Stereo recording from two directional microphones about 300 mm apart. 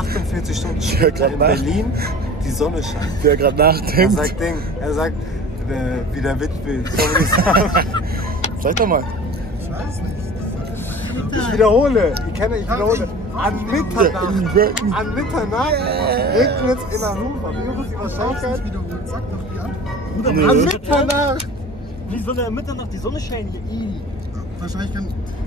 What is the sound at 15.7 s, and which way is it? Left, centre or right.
Speech, right.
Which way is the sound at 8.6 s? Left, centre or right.
Right.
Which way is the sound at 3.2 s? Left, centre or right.
Right.